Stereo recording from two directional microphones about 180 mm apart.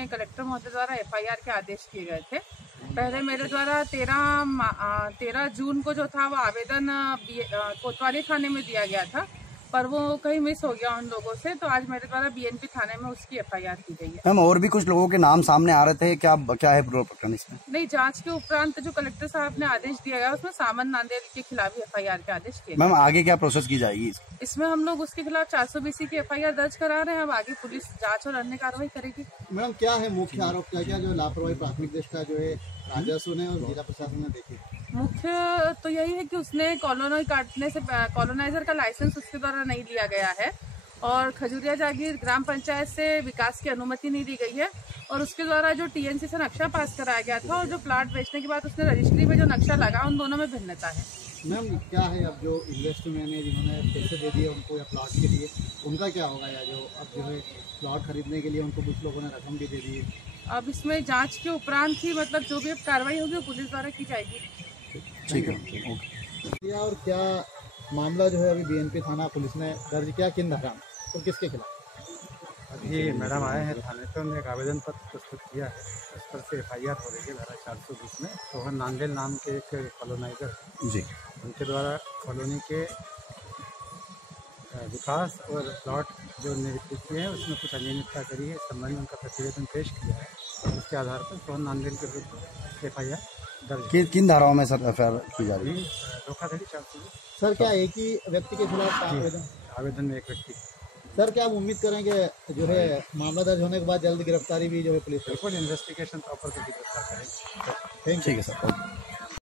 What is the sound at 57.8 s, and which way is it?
Speech, 55° left (ahead or behind).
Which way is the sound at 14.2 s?
35° left (ahead or behind).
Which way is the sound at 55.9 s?
55° left (ahead or behind).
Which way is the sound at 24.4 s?
5° right (ahead or behind).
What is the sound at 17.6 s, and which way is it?
Speech, 10° right (ahead or behind).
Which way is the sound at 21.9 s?
10° right (ahead or behind).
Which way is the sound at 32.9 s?
60° left (ahead or behind).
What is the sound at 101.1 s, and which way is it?
Speech, 45° left (ahead or behind).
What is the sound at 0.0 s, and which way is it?
Speech, 10° right (ahead or behind).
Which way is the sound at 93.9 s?
40° left (ahead or behind).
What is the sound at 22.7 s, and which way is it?
Speech, 35° left (ahead or behind).